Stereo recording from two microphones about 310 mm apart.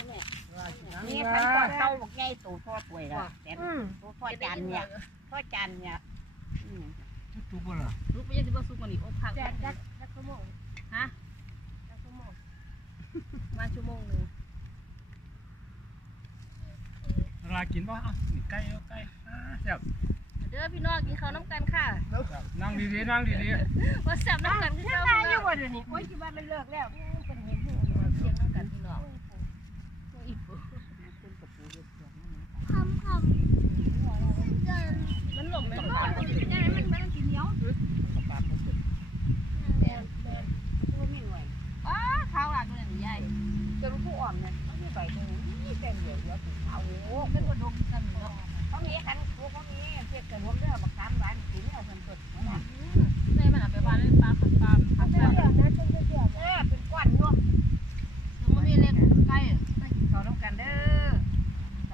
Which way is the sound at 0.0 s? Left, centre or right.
Centre.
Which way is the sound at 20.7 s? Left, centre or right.
Centre.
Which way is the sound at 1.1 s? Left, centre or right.
Centre.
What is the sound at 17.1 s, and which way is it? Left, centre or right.
Clip-clop, centre.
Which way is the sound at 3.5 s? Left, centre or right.
Centre.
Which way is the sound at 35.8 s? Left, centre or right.
Centre.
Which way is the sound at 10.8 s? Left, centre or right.
Centre.